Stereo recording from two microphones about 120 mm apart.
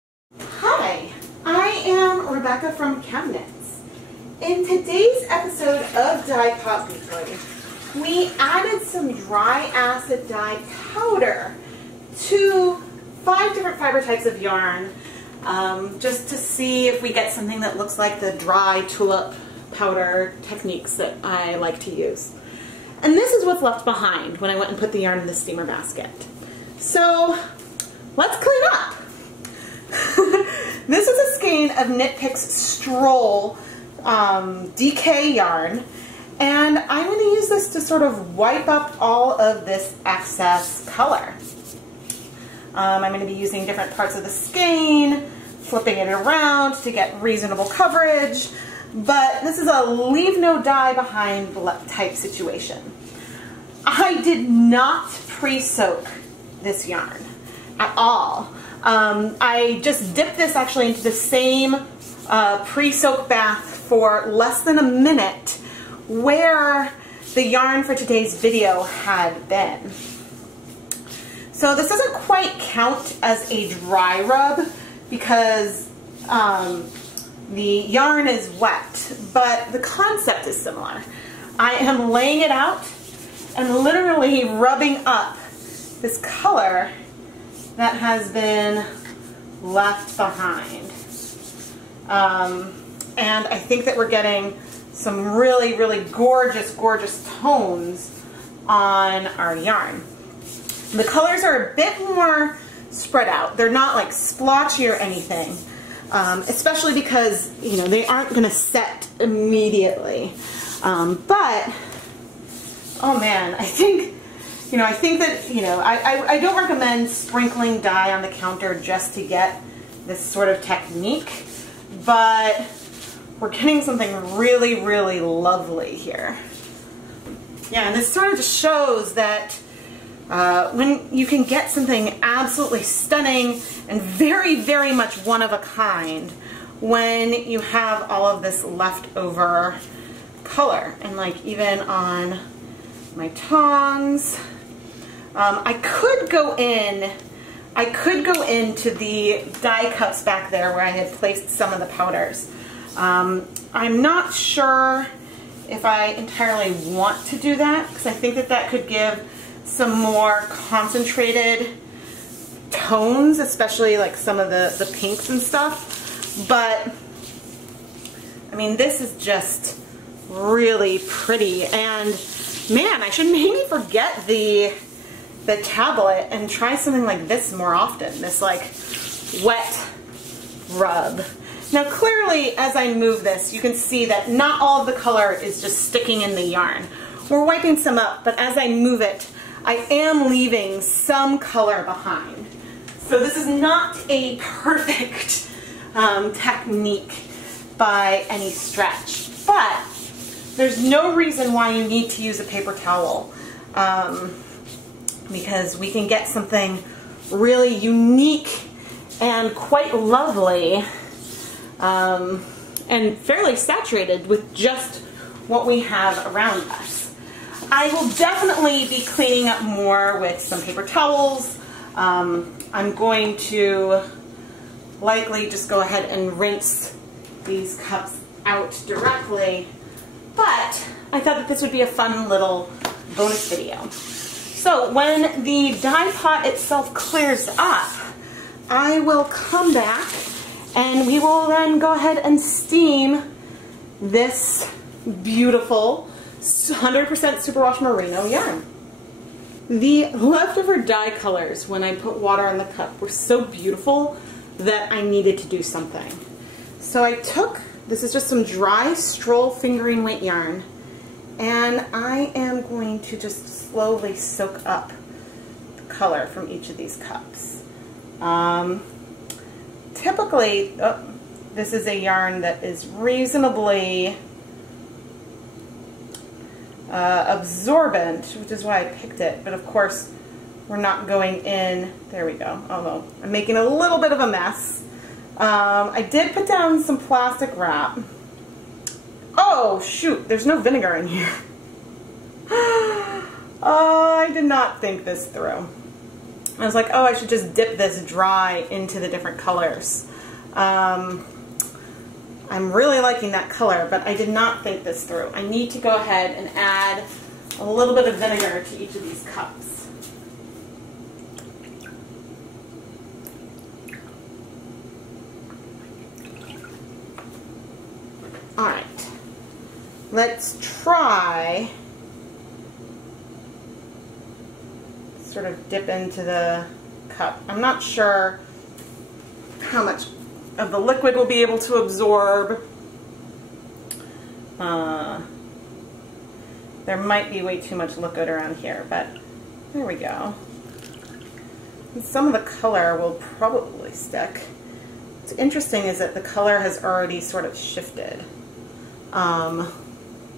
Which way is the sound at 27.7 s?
40° left (ahead or behind).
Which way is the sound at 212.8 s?
45° left (ahead or behind).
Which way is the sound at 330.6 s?
15° left (ahead or behind).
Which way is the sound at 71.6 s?
20° left (ahead or behind).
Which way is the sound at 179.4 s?
35° right (ahead or behind).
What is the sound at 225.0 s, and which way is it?
A woman's voice, 20° left (ahead or behind).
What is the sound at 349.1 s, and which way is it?
A woman's voice, 20° left (ahead or behind).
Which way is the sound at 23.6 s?
50° left (ahead or behind).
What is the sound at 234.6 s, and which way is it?
A woman's voice, 10° left (ahead or behind).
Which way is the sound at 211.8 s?
35° left (ahead or behind).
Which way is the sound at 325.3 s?
20° left (ahead or behind).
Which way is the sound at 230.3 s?
40° left (ahead or behind).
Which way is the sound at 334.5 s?
10° left (ahead or behind).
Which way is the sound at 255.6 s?
40° left (ahead or behind).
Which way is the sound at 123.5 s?
15° left (ahead or behind).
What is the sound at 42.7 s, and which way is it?
A woman's voice, 15° left (ahead or behind).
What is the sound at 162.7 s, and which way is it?
A woman's voice, 15° right (ahead or behind).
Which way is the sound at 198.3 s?
Centre (ahead or behind).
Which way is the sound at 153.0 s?
15° right (ahead or behind).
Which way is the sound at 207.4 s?
30° left (ahead or behind).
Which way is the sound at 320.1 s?
25° left (ahead or behind).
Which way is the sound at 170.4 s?
20° right (ahead or behind).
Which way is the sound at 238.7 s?
25° left (ahead or behind).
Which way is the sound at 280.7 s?
15° left (ahead or behind).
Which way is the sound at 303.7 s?
25° left (ahead or behind).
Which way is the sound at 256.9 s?
30° left (ahead or behind).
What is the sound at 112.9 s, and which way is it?
A woman's voice, 15° left (ahead or behind).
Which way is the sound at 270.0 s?
15° left (ahead or behind).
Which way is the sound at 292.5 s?
15° left (ahead or behind).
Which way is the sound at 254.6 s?
55° left (ahead or behind).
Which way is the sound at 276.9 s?
15° left (ahead or behind).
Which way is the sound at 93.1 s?
15° left (ahead or behind).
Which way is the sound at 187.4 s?
25° right (ahead or behind).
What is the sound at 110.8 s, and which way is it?
A woman's voice, 25° left (ahead or behind).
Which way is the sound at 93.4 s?
20° left (ahead or behind).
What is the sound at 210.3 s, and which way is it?
Speech, 10° left (ahead or behind).